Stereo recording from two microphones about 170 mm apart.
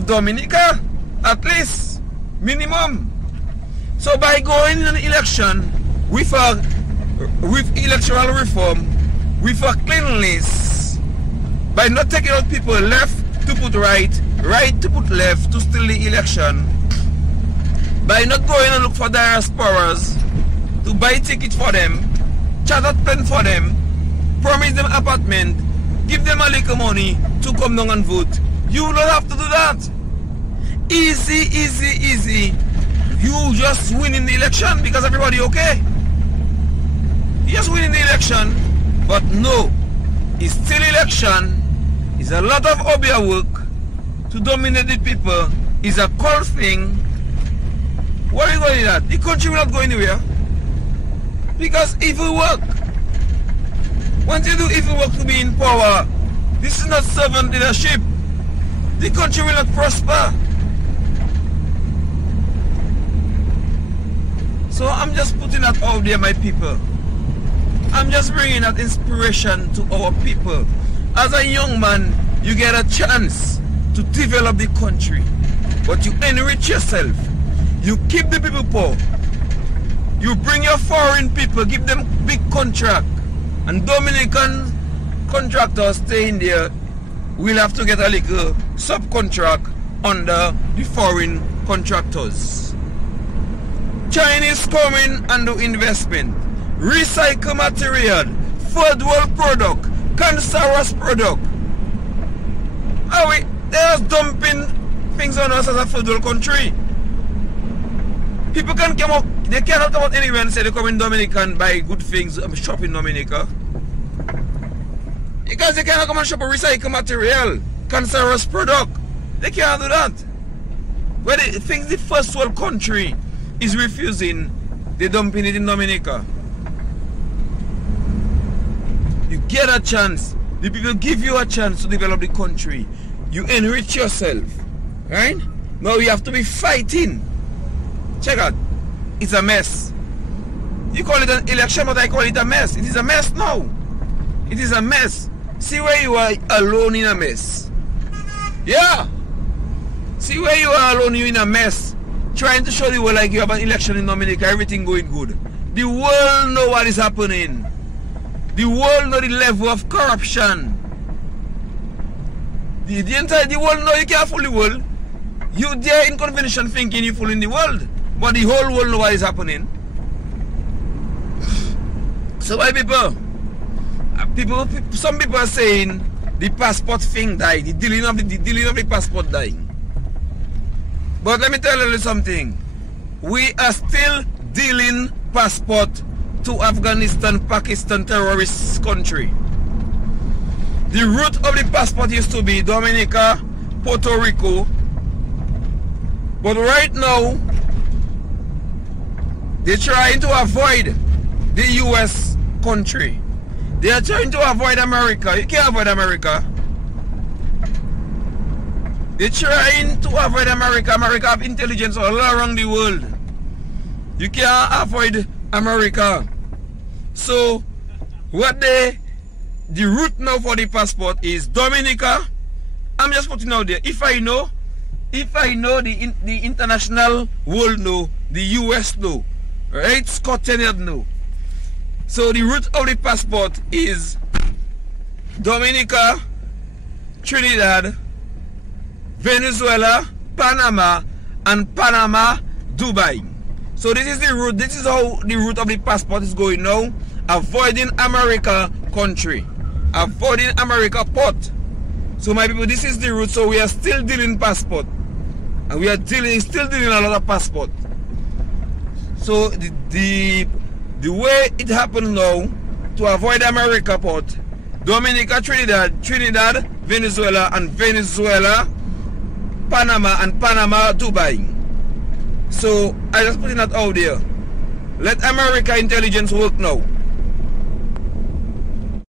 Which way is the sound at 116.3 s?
5° right (ahead or behind).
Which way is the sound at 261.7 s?
Centre (ahead or behind).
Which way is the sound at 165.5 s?
Centre (ahead or behind).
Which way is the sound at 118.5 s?
15° right (ahead or behind).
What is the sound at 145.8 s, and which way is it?
Speech, 5° right (ahead or behind).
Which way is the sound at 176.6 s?
Centre (ahead or behind).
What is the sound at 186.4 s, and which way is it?
Speech, centre (ahead or behind).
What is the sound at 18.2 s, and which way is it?
Speech, 5° left (ahead or behind).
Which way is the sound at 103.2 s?
Centre (ahead or behind).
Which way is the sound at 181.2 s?
Centre (ahead or behind).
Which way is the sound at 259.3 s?
5° left (ahead or behind).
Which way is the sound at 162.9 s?
Centre (ahead or behind).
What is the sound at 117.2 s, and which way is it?
Speech, 5° right (ahead or behind).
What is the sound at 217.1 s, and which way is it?
A man's voice, 5° right (ahead or behind).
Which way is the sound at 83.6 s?
Centre (ahead or behind).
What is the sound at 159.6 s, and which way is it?
Speech, 35° right (ahead or behind).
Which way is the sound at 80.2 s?
10° left (ahead or behind).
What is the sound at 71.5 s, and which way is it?
Speech, centre (ahead or behind).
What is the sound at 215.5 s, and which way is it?
Speech, 15° right (ahead or behind).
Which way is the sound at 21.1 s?
5° left (ahead or behind).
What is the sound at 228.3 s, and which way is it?
A man's voice, centre (ahead or behind).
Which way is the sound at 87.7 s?
5° left (ahead or behind).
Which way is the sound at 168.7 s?
35° right (ahead or behind).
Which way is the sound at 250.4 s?
5° left (ahead or behind).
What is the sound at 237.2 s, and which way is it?
A man's voice, centre (ahead or behind).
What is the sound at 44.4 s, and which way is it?
A man's voice, 10° left (ahead or behind).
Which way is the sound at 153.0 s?
Centre (ahead or behind).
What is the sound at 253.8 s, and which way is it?
A man's voice, 5° right (ahead or behind).